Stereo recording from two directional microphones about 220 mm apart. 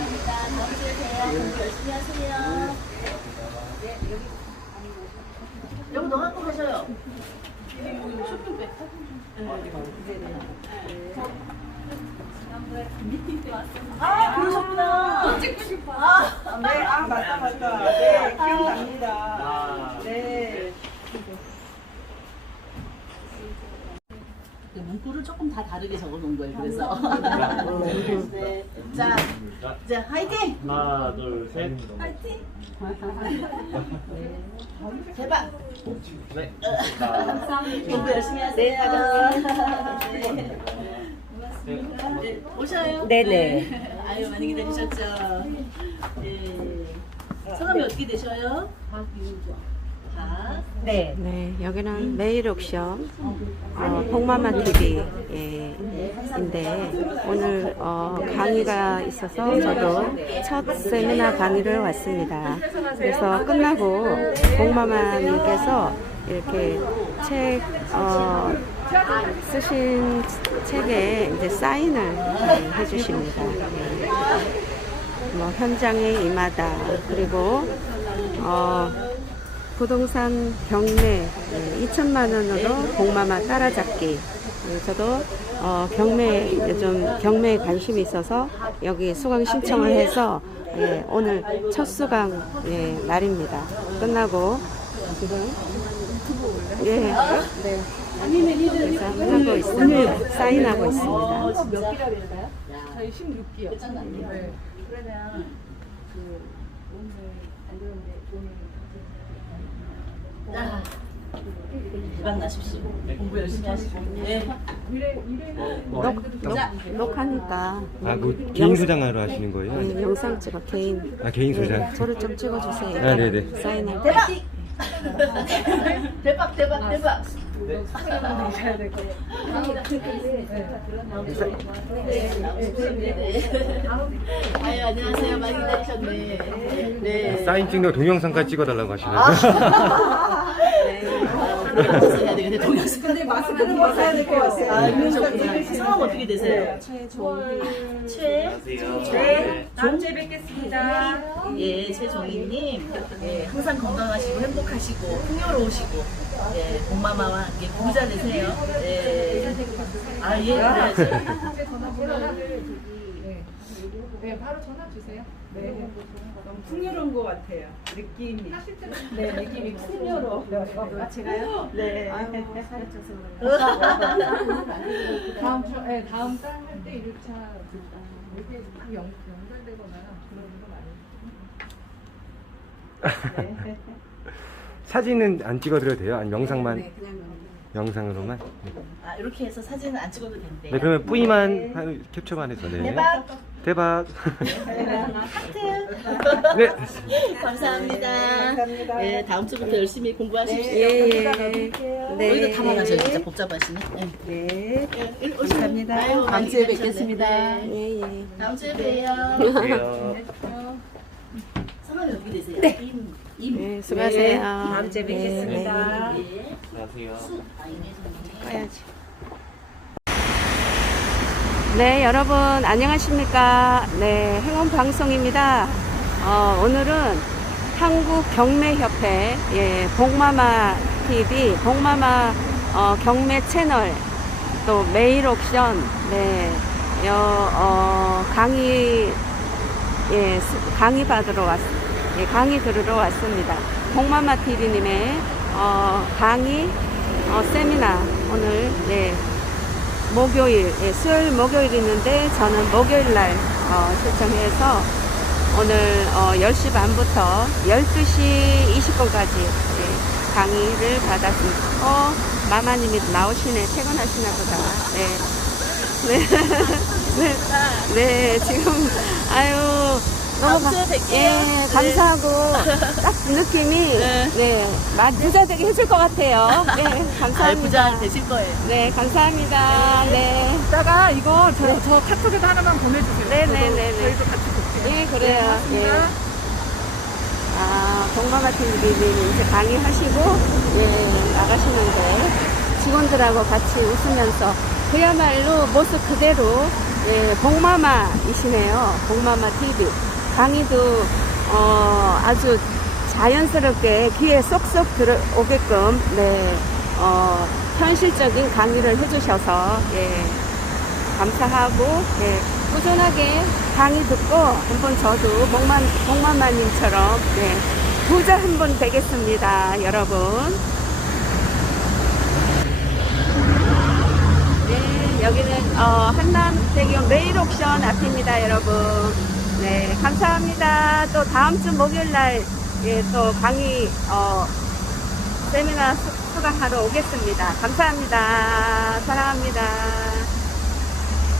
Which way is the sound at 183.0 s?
10° right (ahead or behind).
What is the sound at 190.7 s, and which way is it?
A man's voice, 10° right (ahead or behind).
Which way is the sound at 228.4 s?
Centre (ahead or behind).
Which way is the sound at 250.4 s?
5° right (ahead or behind).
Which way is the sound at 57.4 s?
10° right (ahead or behind).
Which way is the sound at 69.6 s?
5° left (ahead or behind).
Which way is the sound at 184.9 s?
10° right (ahead or behind).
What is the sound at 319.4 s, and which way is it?
Speech, 5° right (ahead or behind).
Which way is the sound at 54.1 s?
10° right (ahead or behind).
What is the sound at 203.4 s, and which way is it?
Speech, 10° right (ahead or behind).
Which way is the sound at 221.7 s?
5° right (ahead or behind).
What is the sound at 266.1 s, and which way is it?
Speech, centre (ahead or behind).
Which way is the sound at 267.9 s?
Centre (ahead or behind).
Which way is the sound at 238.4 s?
Centre (ahead or behind).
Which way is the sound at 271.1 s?
20° right (ahead or behind).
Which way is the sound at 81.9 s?
10° left (ahead or behind).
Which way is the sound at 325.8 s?
Centre (ahead or behind).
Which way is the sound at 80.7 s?
5° left (ahead or behind).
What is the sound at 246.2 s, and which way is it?
Speech, 5° left (ahead or behind).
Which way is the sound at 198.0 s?
50° right (ahead or behind).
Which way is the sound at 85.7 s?
Centre (ahead or behind).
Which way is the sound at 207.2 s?
45° right (ahead or behind).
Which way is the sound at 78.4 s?
5° left (ahead or behind).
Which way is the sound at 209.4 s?
20° right (ahead or behind).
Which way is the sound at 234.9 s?
Centre (ahead or behind).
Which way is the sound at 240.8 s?
10° right (ahead or behind).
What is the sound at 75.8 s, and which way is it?
Speech, centre (ahead or behind).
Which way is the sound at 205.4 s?
45° left (ahead or behind).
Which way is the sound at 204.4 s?
45° left (ahead or behind).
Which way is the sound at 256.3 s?
Centre (ahead or behind).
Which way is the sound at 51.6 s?
5° right (ahead or behind).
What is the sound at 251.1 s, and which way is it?
Speech, 10° right (ahead or behind).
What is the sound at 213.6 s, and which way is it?
Speech, centre (ahead or behind).